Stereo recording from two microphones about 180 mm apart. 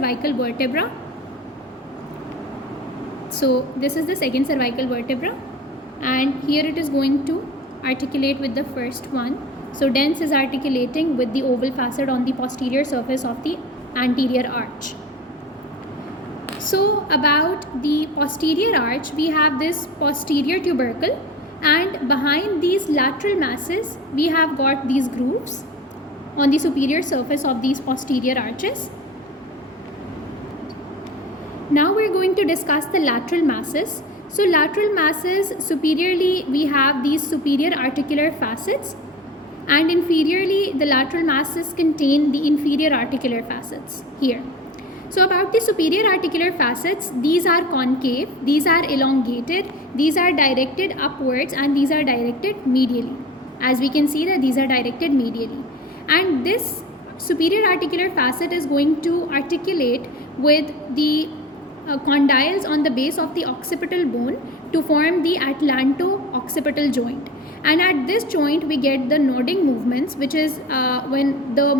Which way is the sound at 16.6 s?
60° left (ahead or behind).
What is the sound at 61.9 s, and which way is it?
A woman's voice, 50° left (ahead or behind).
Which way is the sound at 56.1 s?
55° left (ahead or behind).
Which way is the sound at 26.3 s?
45° left (ahead or behind).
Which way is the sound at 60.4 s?
55° left (ahead or behind).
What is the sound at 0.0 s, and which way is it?
A woman's voice, 55° left (ahead or behind).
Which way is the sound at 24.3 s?
50° left (ahead or behind).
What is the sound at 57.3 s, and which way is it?
A woman's voice, 50° left (ahead or behind).